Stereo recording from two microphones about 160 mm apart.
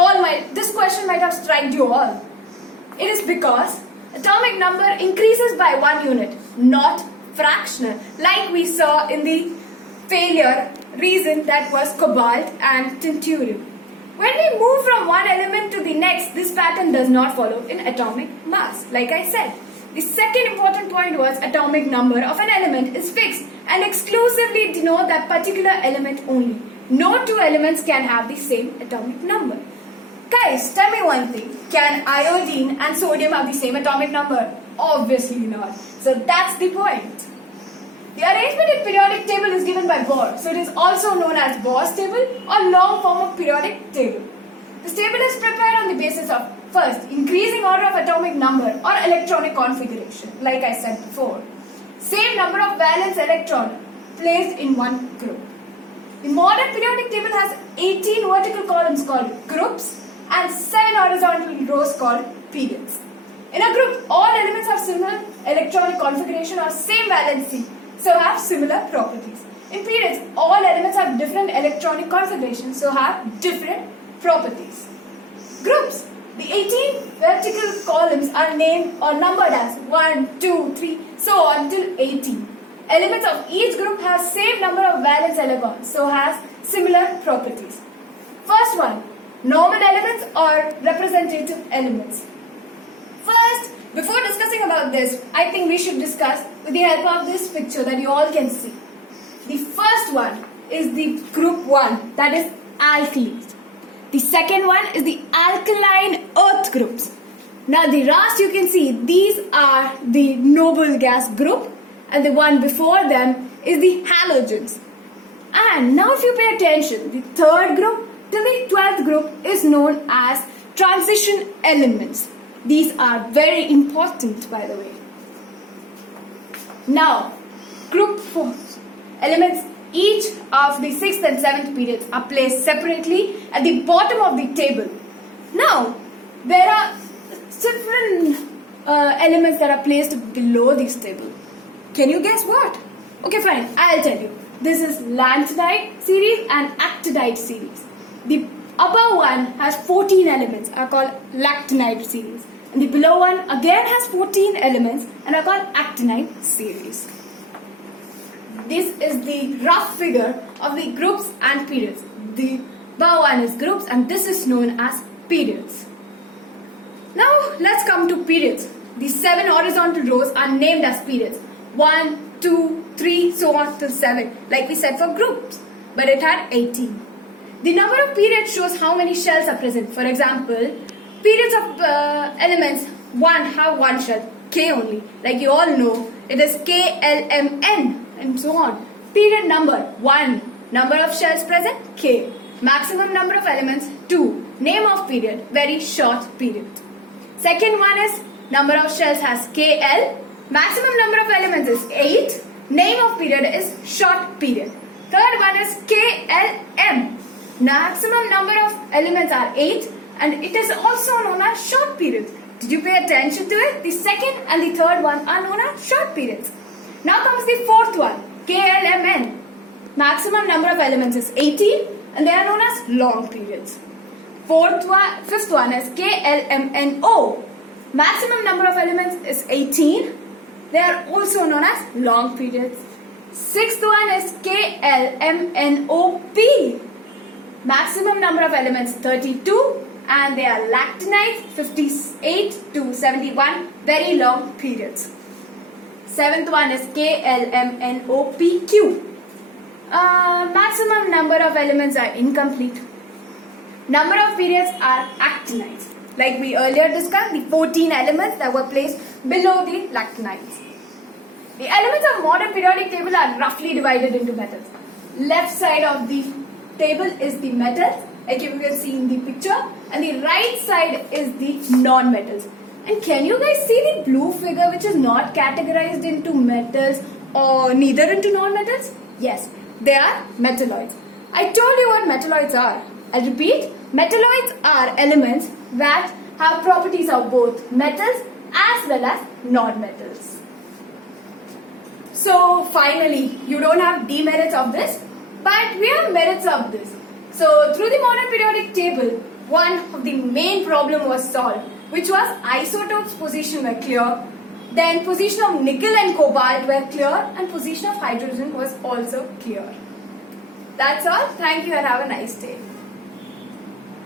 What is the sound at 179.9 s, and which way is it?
A woman's voice, 60° left (ahead or behind).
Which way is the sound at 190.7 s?
50° left (ahead or behind).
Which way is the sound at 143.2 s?
60° left (ahead or behind).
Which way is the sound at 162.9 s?
65° left (ahead or behind).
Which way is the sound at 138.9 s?
45° left (ahead or behind).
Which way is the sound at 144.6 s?
35° left (ahead or behind).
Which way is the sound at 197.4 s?
50° left (ahead or behind).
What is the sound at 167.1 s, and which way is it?
A woman's voice, 60° left (ahead or behind).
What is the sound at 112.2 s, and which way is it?
A woman's voice, 55° left (ahead or behind).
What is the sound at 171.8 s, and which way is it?
A woman's voice, 60° left (ahead or behind).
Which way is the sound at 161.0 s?
55° left (ahead or behind).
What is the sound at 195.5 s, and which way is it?
A woman's voice, 55° left (ahead or behind).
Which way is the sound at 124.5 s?
30° left (ahead or behind).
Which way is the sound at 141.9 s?
75° left (ahead or behind).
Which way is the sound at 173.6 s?
65° left (ahead or behind).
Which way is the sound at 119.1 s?
30° left (ahead or behind).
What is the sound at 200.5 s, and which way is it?
A woman's voice, 75° left (ahead or behind).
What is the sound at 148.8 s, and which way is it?
A woman's voice, 40° left (ahead or behind).